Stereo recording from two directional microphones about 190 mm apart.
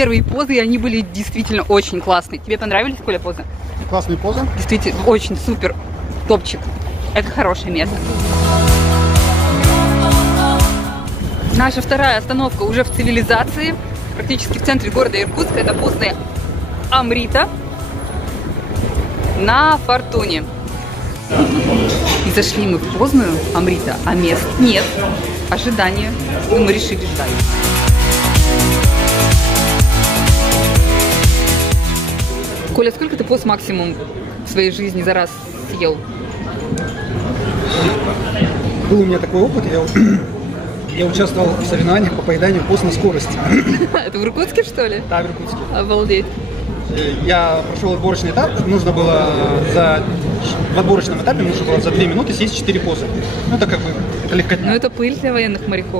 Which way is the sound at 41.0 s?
Centre (ahead or behind).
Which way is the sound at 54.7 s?
50° right (ahead or behind).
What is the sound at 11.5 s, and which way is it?
A woman's voice, centre (ahead or behind).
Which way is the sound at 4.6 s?
Centre (ahead or behind).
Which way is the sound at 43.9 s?
50° right (ahead or behind).